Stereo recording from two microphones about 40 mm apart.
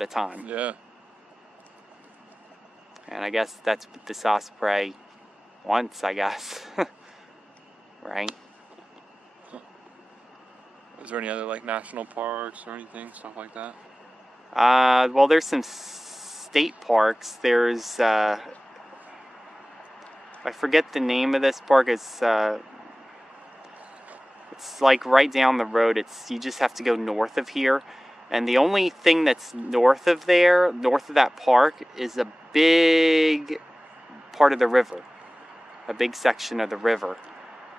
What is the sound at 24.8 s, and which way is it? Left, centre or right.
Speech, centre.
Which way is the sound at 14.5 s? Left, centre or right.
Centre.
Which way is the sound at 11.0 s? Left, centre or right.
Right.